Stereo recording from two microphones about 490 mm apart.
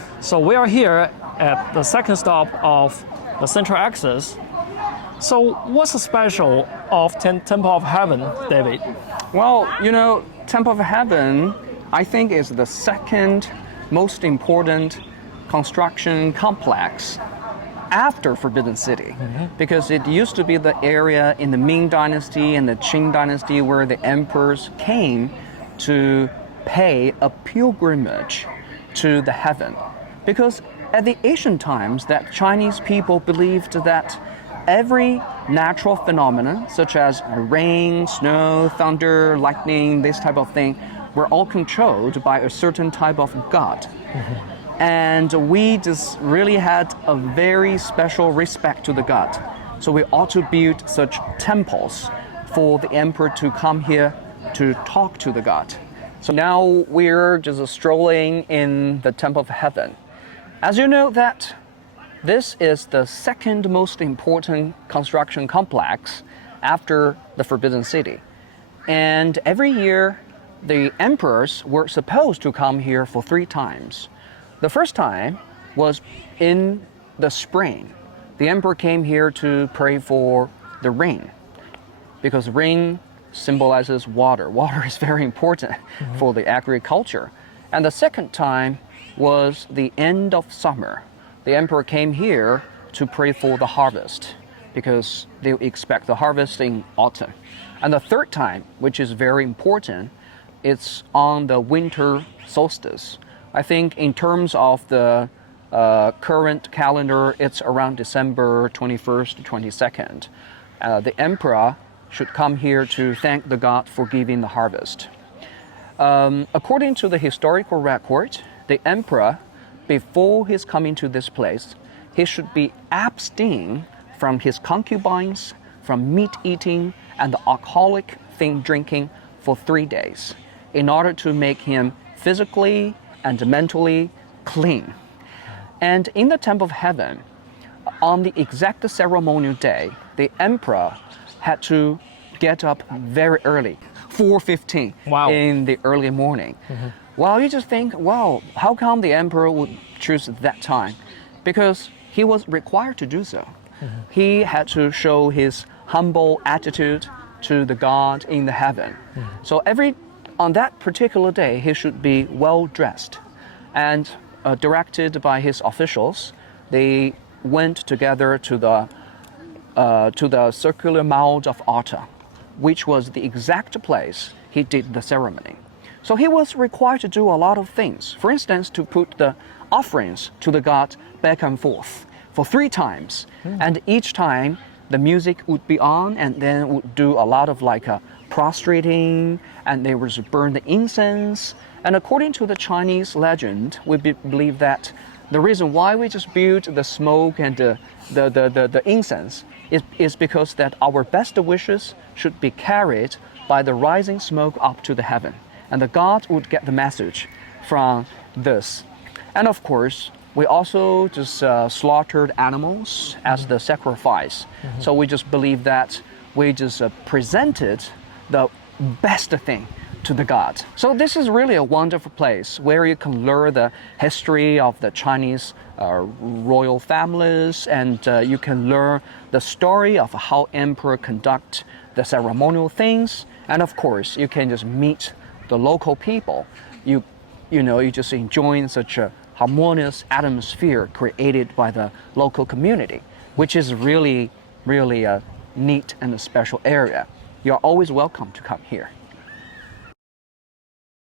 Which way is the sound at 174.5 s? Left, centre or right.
Right.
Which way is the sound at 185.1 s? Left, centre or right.
Right.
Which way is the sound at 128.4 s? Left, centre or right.
Right.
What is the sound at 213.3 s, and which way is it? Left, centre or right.
Speech, right.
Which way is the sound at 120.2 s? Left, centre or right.
Right.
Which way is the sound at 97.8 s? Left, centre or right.
Right.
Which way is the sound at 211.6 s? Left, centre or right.
Right.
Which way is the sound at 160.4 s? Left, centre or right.
Right.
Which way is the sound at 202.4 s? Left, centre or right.
Right.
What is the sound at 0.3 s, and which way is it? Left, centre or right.
Speech, left.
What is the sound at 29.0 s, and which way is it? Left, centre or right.
Speech, right.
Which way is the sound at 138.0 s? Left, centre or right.
Right.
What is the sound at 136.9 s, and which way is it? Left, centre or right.
Speech, right.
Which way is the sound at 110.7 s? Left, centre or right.
Right.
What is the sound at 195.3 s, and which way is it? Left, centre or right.
Speech, right.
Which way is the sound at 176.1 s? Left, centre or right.
Right.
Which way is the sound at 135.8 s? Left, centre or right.
Right.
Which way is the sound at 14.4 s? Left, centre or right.
Right.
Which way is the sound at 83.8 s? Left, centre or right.
Right.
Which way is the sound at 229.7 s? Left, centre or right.
Right.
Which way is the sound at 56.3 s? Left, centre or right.
Right.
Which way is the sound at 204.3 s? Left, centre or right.
Right.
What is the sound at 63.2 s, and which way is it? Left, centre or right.
Speech, right.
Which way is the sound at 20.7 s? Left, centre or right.
Right.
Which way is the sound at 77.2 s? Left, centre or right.
Right.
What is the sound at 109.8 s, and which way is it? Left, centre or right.
Speech, right.